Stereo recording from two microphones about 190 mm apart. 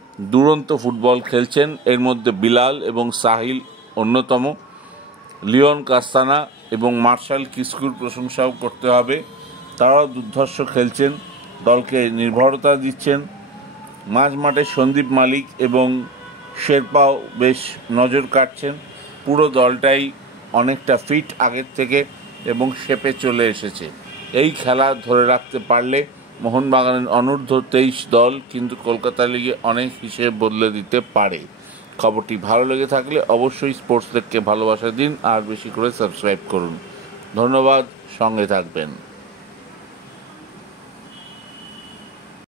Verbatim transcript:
দুরন্ত ফুটবল খেলছেন। এর মধ্যে বিলাল এবং সাহিল অন্যতম। লিওন কাস্তানা এবং মার্শাল কিস্কুর প্রশংসাও করতে হবে, তারাও দুর্ধর্ষ খেলছেন, দলকে নির্ভরতা দিচ্ছেন। মাঝ মাঠে সন্দীপ মালিক এবং শেরপাও বেশ নজর কাটছেন। পুরো দলটাই অনেকটা ফিট আগের থেকে এবং শেপে চলে এসেছে। এই খেলা ধরে রাখতে পারলে মোহনবাগানের অনূর্ধ্ব তেইশ দল কিন্তু কলকাতা লিগে অনেক হিসেব বদলে দিতে পারে। খবরটি ভালো লেগে থাকলে অবশ্যই স্পোর্টস লেগকে ভালোবাসা দিন আর বেশি করে সাবস্ক্রাইব করুন। ধন্যবাদ, সঙ্গে থাকবেন।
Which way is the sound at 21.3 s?
40° right (ahead or behind).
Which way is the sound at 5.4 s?
25° right (ahead or behind).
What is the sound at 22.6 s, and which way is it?
A man's voice, 30° right (ahead or behind).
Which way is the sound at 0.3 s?
20° right (ahead or behind).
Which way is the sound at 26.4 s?
25° right (ahead or behind).